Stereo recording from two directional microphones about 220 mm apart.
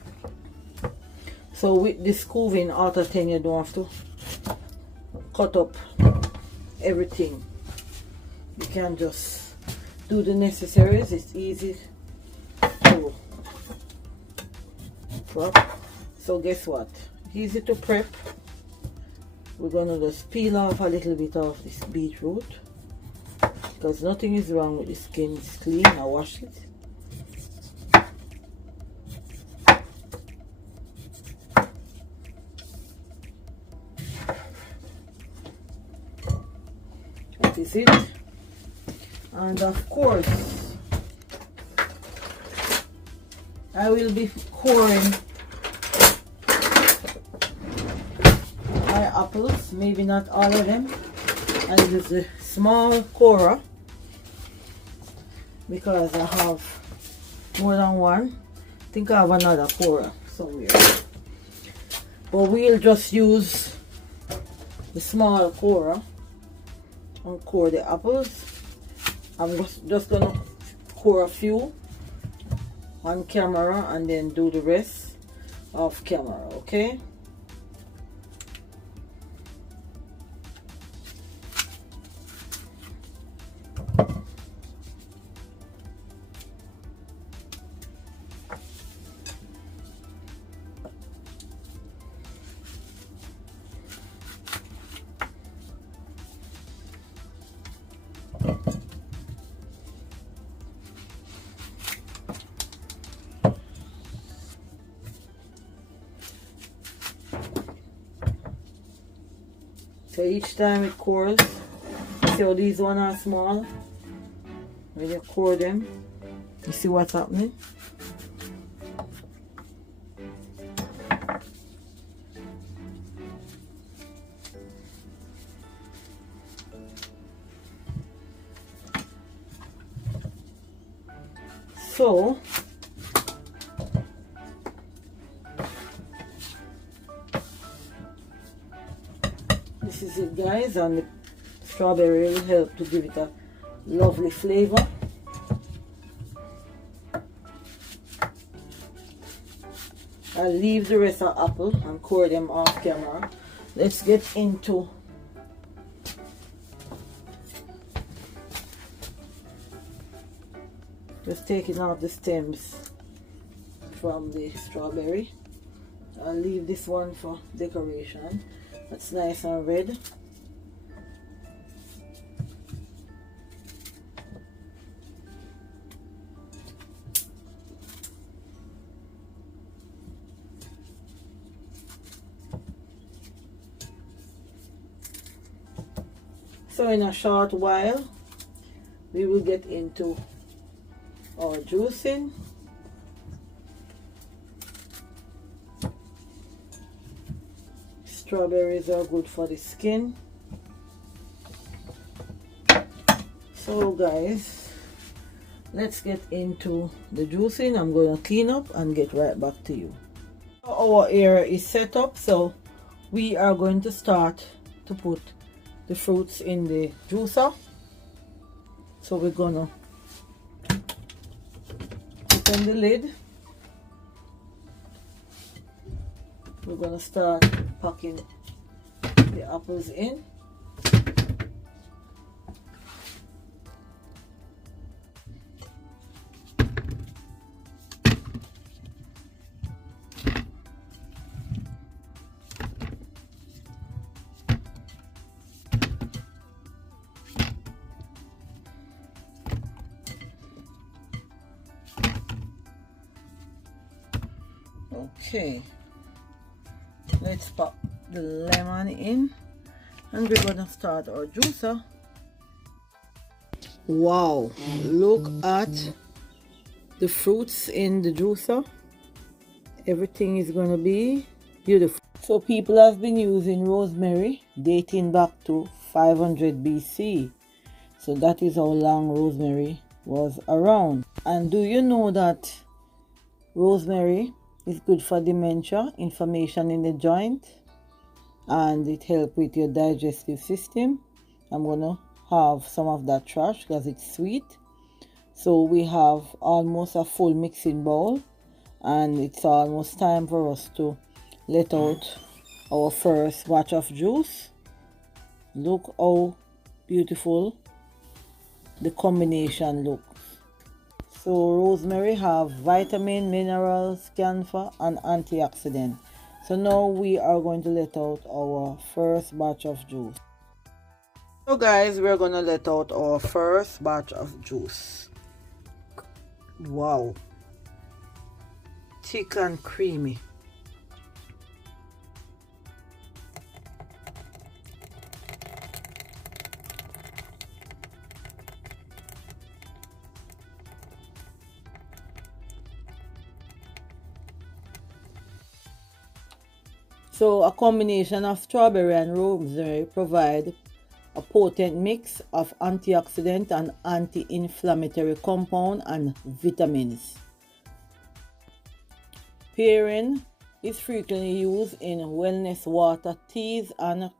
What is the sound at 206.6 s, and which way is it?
Speech, 45° left (ahead or behind).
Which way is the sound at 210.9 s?
30° left (ahead or behind).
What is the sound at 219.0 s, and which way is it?
Speech, 30° left (ahead or behind).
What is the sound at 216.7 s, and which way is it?
Speech, 20° left (ahead or behind).